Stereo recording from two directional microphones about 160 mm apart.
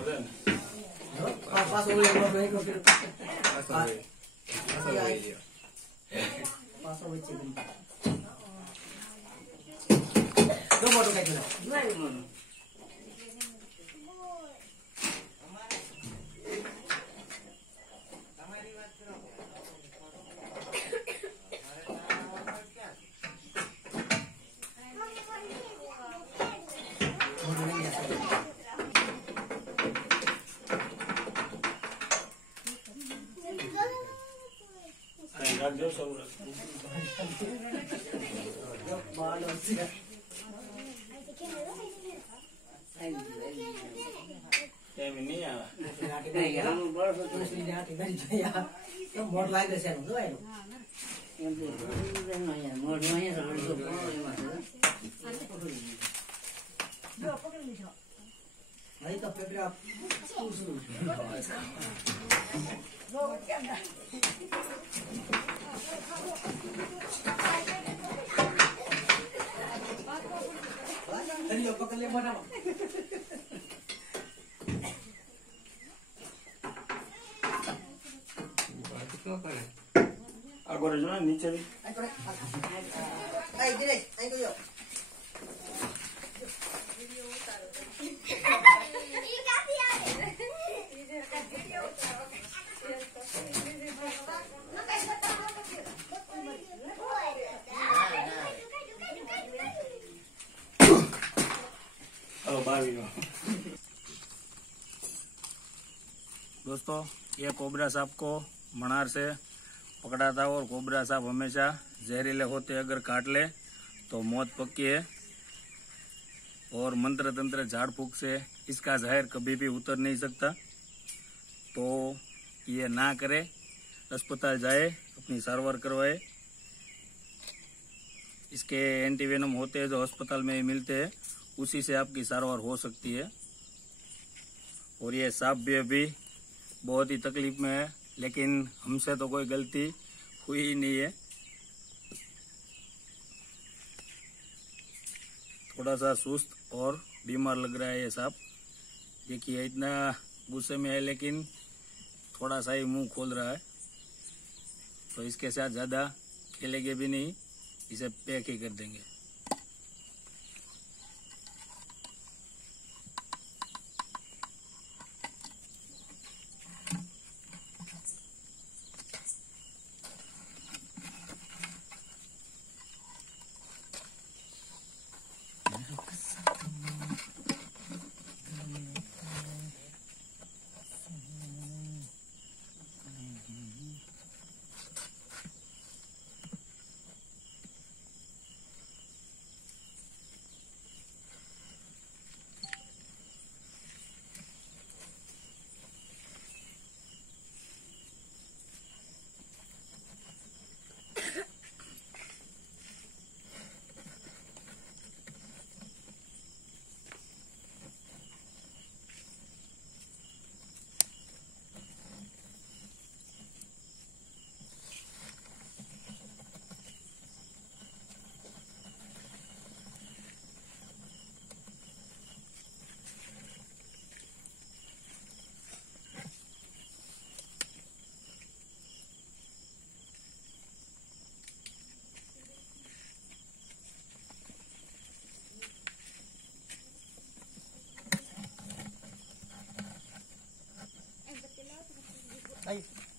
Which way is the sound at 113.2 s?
5° left (ahead or behind).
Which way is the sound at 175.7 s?
5° left (ahead or behind).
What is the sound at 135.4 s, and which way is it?
Speech, centre (ahead or behind).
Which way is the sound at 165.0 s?
Centre (ahead or behind).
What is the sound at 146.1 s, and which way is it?
Speech, 20° left (ahead or behind).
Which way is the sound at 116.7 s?
Centre (ahead or behind).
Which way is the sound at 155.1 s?
Centre (ahead or behind).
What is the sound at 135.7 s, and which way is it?
Speech, 15° left (ahead or behind).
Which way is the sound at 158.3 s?
Centre (ahead or behind).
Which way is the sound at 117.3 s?
20° left (ahead or behind).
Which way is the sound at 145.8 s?
Centre (ahead or behind).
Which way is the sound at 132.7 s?
20° left (ahead or behind).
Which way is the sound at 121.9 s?
Centre (ahead or behind).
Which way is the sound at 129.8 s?
5° left (ahead or behind).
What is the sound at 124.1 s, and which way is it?
Speech, centre (ahead or behind).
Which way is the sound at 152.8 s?
15° left (ahead or behind).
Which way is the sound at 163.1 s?
5° left (ahead or behind).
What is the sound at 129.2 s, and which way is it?
Speech, 15° left (ahead or behind).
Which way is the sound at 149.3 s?
10° left (ahead or behind).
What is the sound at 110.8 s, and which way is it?
Speech, 15° left (ahead or behind).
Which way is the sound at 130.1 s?
15° left (ahead or behind).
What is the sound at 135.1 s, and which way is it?
Speech, 20° left (ahead or behind).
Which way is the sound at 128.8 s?
5° left (ahead or behind).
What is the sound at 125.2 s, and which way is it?
Speech, 20° left (ahead or behind).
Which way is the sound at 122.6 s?
20° left (ahead or behind).